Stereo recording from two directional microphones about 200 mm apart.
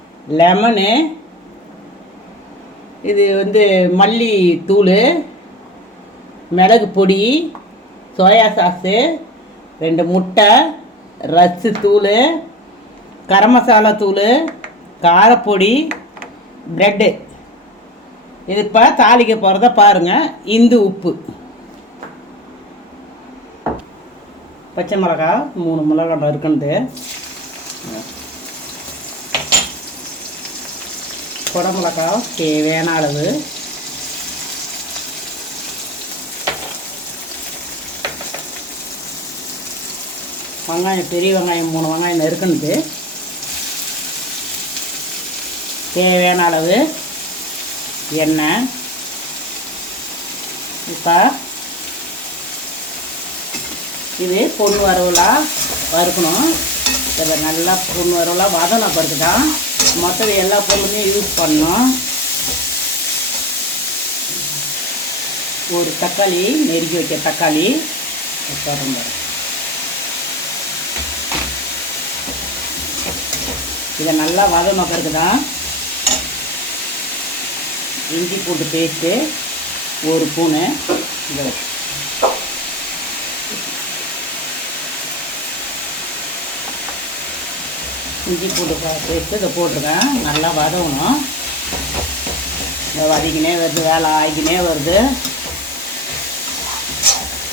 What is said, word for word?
Lemon, இது வந்து மல்லி தூள், மிளகு பொடி, சோயா சாஸு, ரெண்டு முட்டை, ரஸ்ஸு தூள், கரம் மசாலா தூள், காரப்பொடி, ப்ரெட்டு. இது இப்போ தாளிக்க போகிறத பாருங்கள். இந்து உப்பு, பச்சை மிளகா, மூணு மிளகா நறுக்குனது, குடமிளகா தேவையான அளவு, வெங்காயம் பெரிய வெங்காயம் மூணு வெங்காயம் நறுக்குனது தேவையான அளவு, எண்ணெய். இப்போ இது பொண்ணு வரவலாக வறுக்கணும். இதை நல்லா பொண்ணு வரவலாக வதன பிறகு தான் மற்றது எல்லா பொருளுமே யூஸ் பண்ணணும். ஒரு தக்காளி நெருக்கி வைக்க தக்காளி தொடர்ந்து இதை நல்லா வதன பிறகு தான் இஞ்சி பூண்டு பேஸ்ட்டு ஒரு ஸ்பூனு, இஞ்சி பூண்டு பேஸ்ட்டு இதை போட்டிருக்கேன். நல்லா வதங்கணும். இதை வதக்கினே வருது, வேலை ஆகினே வருது.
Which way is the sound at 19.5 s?
35° left (ahead or behind).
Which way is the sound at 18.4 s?
40° left (ahead or behind).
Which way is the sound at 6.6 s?
25° left (ahead or behind).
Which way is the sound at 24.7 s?
20° left (ahead or behind).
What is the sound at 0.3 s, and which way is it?
Speech, 30° left (ahead or behind).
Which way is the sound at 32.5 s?
15° left (ahead or behind).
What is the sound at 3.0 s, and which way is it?
Speech, 35° left (ahead or behind).